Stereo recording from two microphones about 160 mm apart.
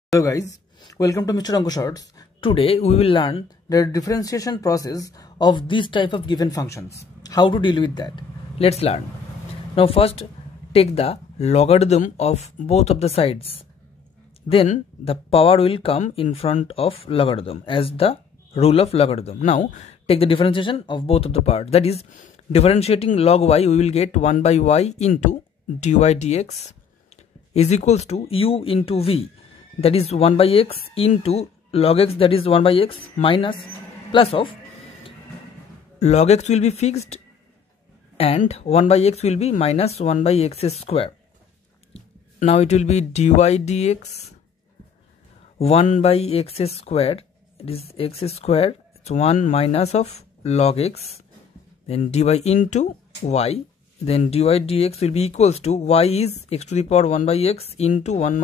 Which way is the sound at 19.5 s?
50° left (ahead or behind).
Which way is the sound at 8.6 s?
40° left (ahead or behind).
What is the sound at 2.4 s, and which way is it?
Speech, 35° left (ahead or behind).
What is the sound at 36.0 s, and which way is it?
Speech, 45° left (ahead or behind).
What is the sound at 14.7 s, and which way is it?
Speech, 35° left (ahead or behind).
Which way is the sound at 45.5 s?
40° left (ahead or behind).